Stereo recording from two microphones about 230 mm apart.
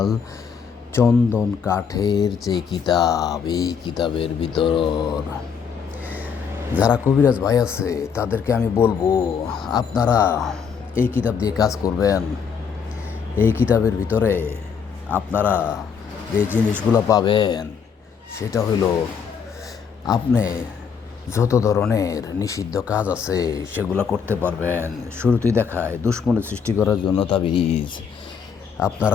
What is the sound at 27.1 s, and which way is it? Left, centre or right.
Speech, left.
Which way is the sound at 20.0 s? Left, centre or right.
Centre.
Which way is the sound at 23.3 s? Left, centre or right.
Centre.